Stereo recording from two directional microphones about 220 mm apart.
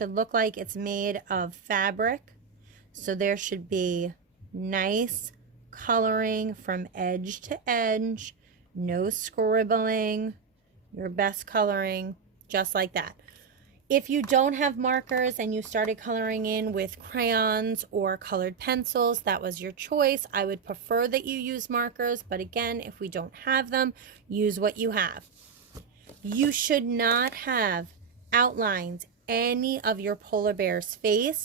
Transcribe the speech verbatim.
should look like it's made of fabric. So there should be nice coloring from edge to edge, no scribbling, your best coloring, just like that. If you don't have markers and you started coloring in with crayons or colored pencils, that was your choice. I would prefer that you use markers, but again, if we don't have them, use what you have. You should not have outlined any of your polar bear's face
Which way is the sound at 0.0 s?
35° right (ahead or behind).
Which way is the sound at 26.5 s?
40° right (ahead or behind).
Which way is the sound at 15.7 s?
35° right (ahead or behind).